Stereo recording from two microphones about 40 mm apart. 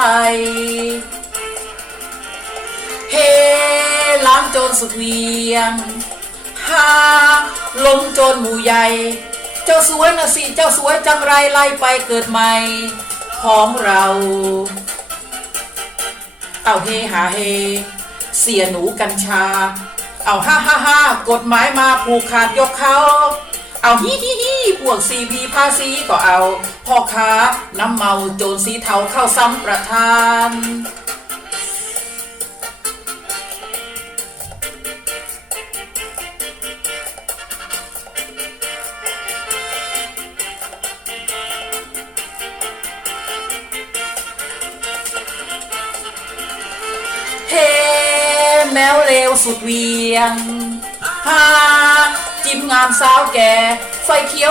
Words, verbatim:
เฮล้างโจรสุดเวียงฮาล้มโจรหมู่ใหญ่เจ้าสวยนะสิเจ้าสวยจังไรไล่ไปเกิดใหม่ของเราเอาเฮหาเฮเสียหนูกัญชาเอาฮ่าฮ่าฮ่ากฎหมายมาผูกขาดยกเขาเอาฮิฮิฮิพวกซีพีภาษีก็เอาพ่อค้าน้ำเมาโจรสีเทาเข้าซ้ำประทานเฮแมวเลวสุดเวียงฮาจิ้มงามสาวแก่ไฟเขียว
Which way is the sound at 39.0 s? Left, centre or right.
Centre.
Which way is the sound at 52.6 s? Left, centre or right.
Centre.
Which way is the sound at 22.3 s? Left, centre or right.
Centre.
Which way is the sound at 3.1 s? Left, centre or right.
Centre.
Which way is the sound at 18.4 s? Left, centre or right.
Centre.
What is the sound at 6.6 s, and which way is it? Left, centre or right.
Music, centre.